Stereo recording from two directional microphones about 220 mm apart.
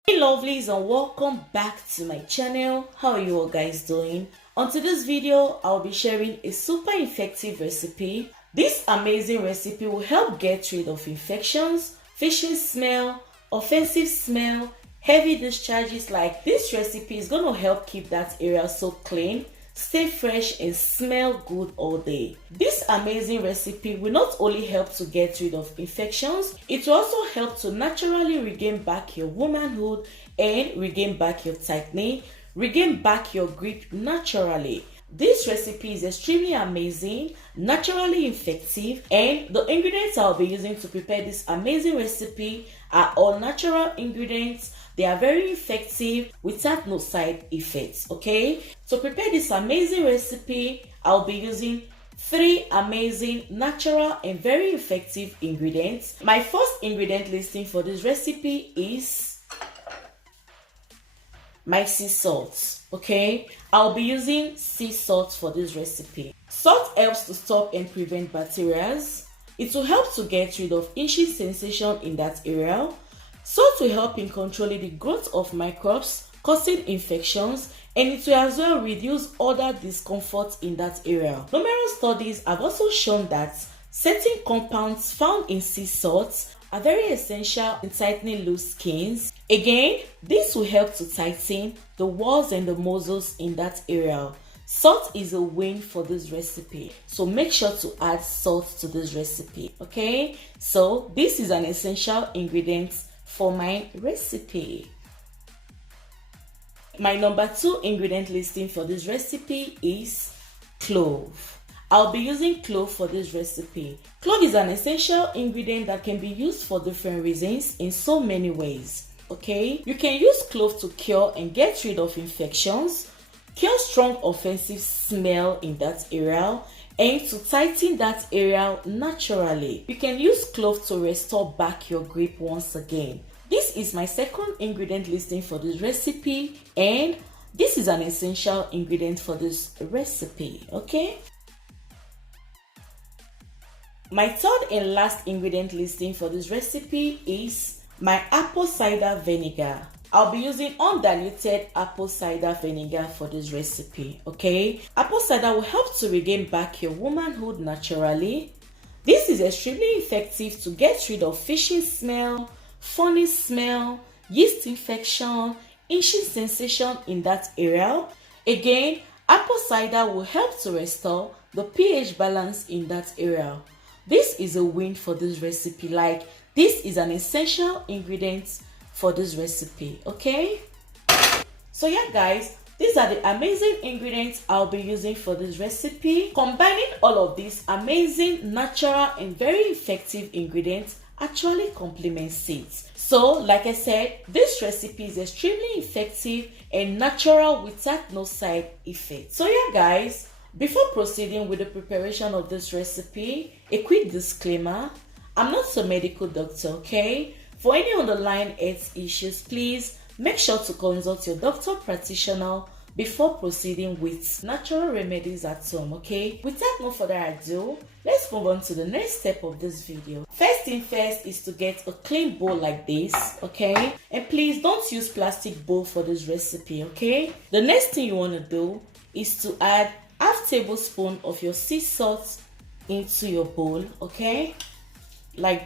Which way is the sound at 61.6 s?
25° right (ahead or behind).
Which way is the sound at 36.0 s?
30° right (ahead or behind).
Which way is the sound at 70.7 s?
30° right (ahead or behind).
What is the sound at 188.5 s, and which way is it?
Speech, 25° right (ahead or behind).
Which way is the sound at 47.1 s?
30° right (ahead or behind).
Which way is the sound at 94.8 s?
30° right (ahead or behind).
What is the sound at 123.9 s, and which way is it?
Speech, 25° right (ahead or behind).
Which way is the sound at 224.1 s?
35° right (ahead or behind).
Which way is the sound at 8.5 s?
30° right (ahead or behind).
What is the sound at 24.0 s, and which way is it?
Speech, 30° right (ahead or behind).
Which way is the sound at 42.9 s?
30° right (ahead or behind).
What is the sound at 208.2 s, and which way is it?
Speech, 30° right (ahead or behind).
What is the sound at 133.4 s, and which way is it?
Speech, 25° right (ahead or behind).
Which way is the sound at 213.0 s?
25° right (ahead or behind).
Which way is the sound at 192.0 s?
25° right (ahead or behind).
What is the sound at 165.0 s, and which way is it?
A woman's voice, 25° right (ahead or behind).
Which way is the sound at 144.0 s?
30° right (ahead or behind).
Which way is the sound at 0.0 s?
30° right (ahead or behind).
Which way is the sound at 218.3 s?
30° right (ahead or behind).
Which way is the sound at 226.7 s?
30° right (ahead or behind).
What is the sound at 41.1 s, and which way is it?
Speech, 30° right (ahead or behind).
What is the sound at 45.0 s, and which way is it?
Speech, 30° right (ahead or behind).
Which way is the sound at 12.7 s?
30° right (ahead or behind).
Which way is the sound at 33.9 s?
Centre (ahead or behind).